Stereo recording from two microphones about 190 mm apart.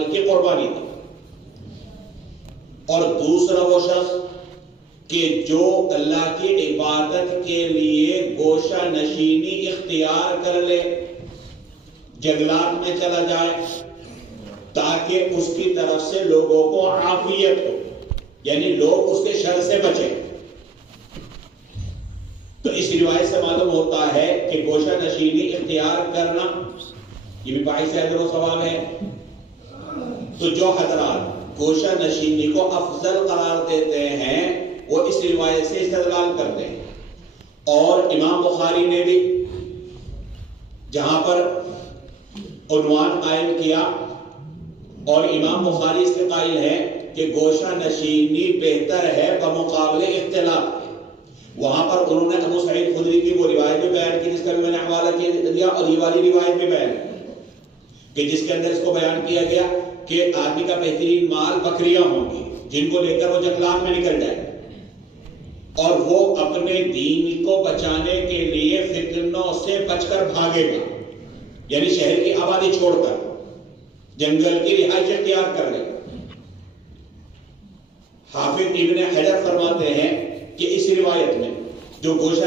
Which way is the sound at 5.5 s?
35° left (ahead or behind).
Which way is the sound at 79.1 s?
35° left (ahead or behind).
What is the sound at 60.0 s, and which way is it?
A man's voice, 35° left (ahead or behind).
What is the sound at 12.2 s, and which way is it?
Speech, 35° left (ahead or behind).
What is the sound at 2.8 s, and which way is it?
Speech, 35° left (ahead or behind).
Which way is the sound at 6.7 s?
35° left (ahead or behind).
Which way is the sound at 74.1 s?
35° left (ahead or behind).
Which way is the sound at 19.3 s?
40° left (ahead or behind).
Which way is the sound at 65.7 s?
35° left (ahead or behind).